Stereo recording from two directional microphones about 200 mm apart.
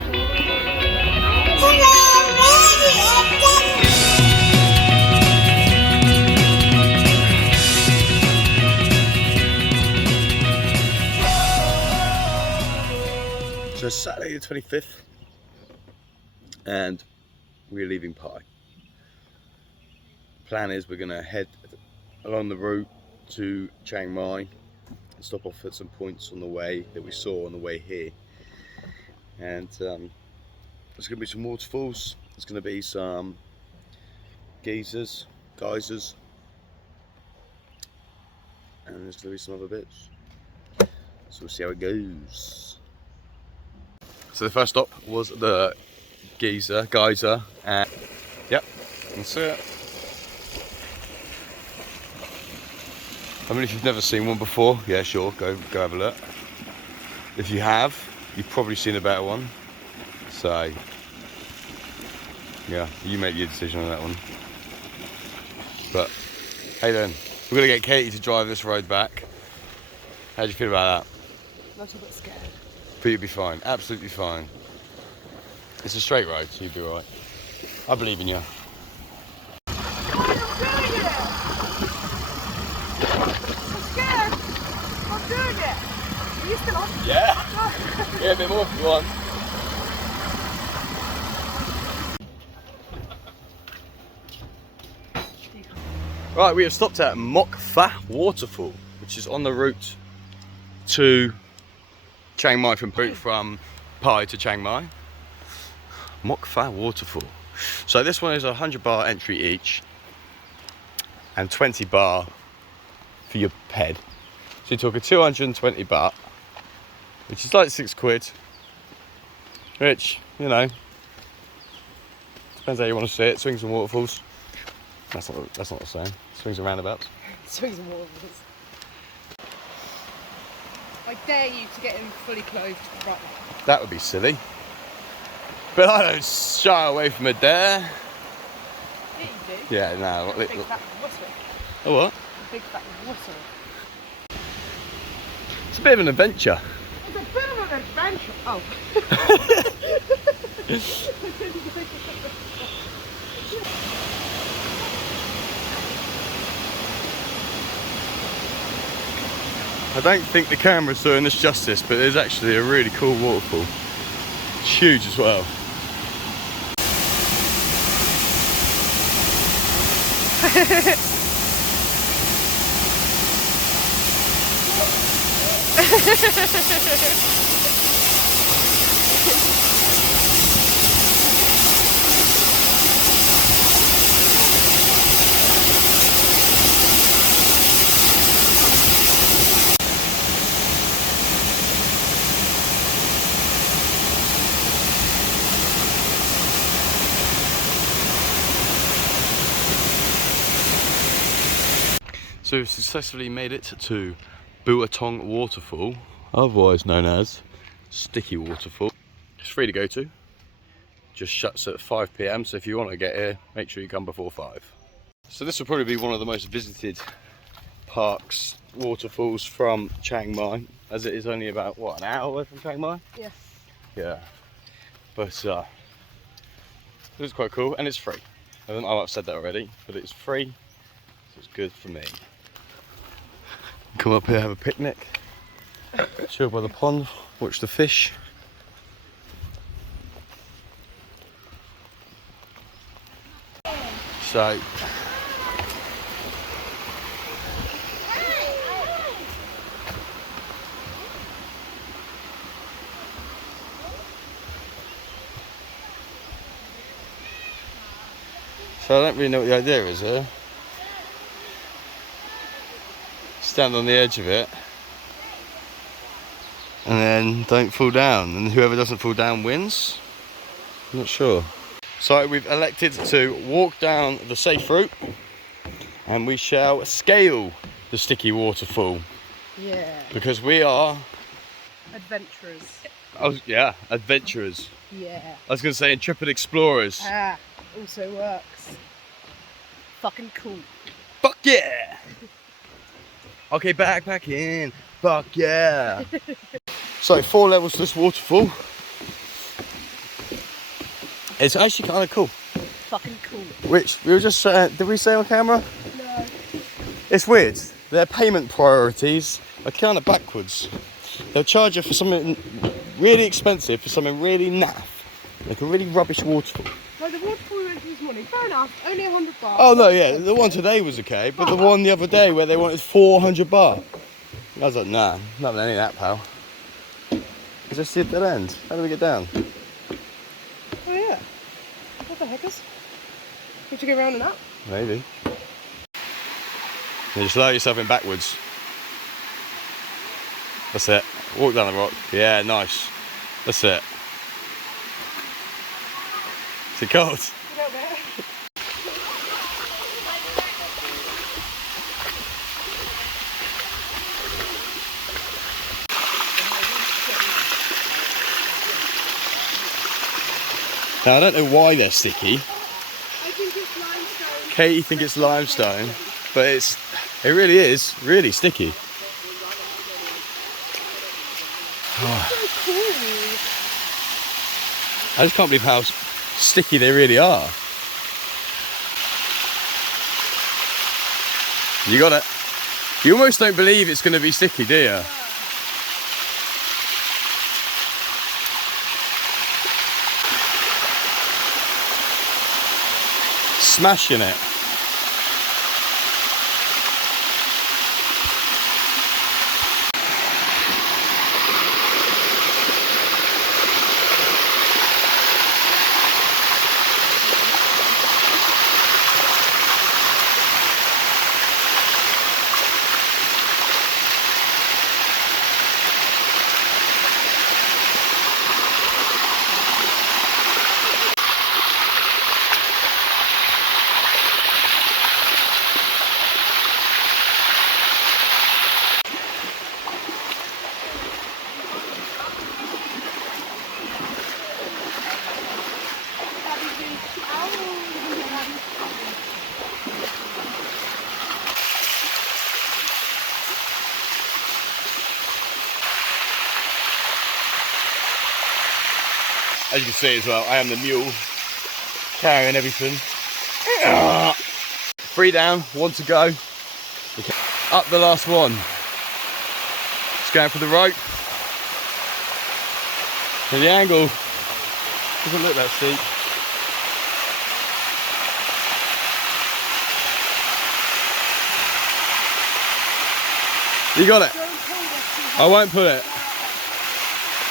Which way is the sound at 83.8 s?
5° left (ahead or behind).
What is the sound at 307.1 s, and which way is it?
Speech, 15° left (ahead or behind).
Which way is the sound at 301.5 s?
30° left (ahead or behind).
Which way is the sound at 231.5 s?
Centre (ahead or behind).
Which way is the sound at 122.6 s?
10° left (ahead or behind).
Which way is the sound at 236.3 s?
30° left (ahead or behind).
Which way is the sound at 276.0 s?
30° left (ahead or behind).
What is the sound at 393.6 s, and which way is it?
Speech, 25° left (ahead or behind).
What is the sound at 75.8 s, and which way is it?
Speech, 15° left (ahead or behind).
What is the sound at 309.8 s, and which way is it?
Speech, 30° left (ahead or behind).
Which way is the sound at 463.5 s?
25° left (ahead or behind).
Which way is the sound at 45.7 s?
35° right (ahead or behind).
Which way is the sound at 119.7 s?
10° left (ahead or behind).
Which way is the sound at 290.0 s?
10° left (ahead or behind).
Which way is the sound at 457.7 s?
10° left (ahead or behind).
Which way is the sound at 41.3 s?
Centre (ahead or behind).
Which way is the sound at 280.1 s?
30° left (ahead or behind).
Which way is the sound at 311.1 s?
30° left (ahead or behind).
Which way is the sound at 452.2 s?
10° left (ahead or behind).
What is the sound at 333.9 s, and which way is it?
Speech, 45° left (ahead or behind).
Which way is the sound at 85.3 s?
10° left (ahead or behind).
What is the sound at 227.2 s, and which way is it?
Speech, centre (ahead or behind).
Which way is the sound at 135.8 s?
15° left (ahead or behind).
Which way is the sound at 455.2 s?
5° left (ahead or behind).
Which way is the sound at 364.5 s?
5° left (ahead or behind).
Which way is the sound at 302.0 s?
15° left (ahead or behind).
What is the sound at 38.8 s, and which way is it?
Speech, 5° right (ahead or behind).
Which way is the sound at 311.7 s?
40° left (ahead or behind).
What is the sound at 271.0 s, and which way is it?
Speech, 5° left (ahead or behind).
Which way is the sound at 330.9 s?
45° left (ahead or behind).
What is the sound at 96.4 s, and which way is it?
Speech, 10° left (ahead or behind).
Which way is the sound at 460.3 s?
10° left (ahead or behind).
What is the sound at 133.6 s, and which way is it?
Speech, 15° left (ahead or behind).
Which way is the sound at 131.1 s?
55° left (ahead or behind).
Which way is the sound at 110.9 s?
15° left (ahead or behind).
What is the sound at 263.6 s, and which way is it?
Speech, 10° left (ahead or behind).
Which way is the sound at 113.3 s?
15° left (ahead or behind).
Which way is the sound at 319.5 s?
35° left (ahead or behind).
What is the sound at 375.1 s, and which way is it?
Speech, 40° left (ahead or behind).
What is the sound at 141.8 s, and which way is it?
Speech, 40° left (ahead or behind).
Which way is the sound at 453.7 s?
5° left (ahead or behind).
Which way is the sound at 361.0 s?
40° left (ahead or behind).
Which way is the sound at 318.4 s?
30° left (ahead or behind).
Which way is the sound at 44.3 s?
10° left (ahead or behind).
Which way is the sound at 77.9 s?
35° left (ahead or behind).